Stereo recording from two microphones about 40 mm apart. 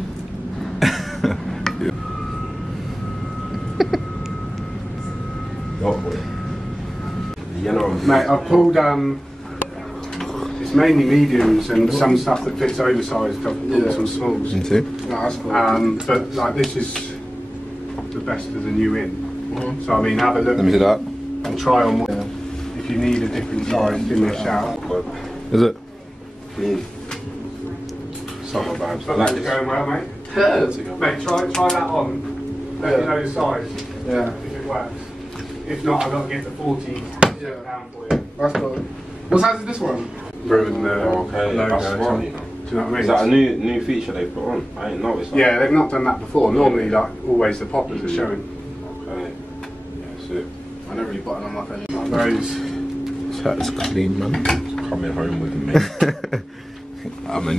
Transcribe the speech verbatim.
Oh boy. You know, mate, I've pulled um, it's mainly mediums and some stuff that fits oversized. I've pulled yeah. some smalls. Me too. No, that's cool. Um, but like this is the best of the new in. Mm-hmm. So I mean, have a look. Let me see that. And try on. Yeah. If you need a different size, give me a shout. Is it? Clean. It's not bad. So that's going well, mate. Mate, try try that on. Let yeah. me know the size. Yeah. If it works. If not, I've got to get the forty yeah. down for you. That's good. What size is this one? Ruin the oh, okay. logo. That's one. Do you know what I mean? Is that a new new feature they put on? I didn't notice that. Yeah, they've not done that before. Normally, like always, the poppers are showing. Okay. Yeah, that's it. I never really button on my phone. Those. That's clean, man. Coming home with me. I'm a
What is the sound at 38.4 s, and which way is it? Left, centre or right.
A man's voice, centre.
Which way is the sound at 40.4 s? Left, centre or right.
Centre.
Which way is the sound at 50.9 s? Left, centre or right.
Centre.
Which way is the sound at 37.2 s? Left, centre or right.
Right.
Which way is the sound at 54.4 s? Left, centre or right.
Centre.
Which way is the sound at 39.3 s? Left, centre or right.
Right.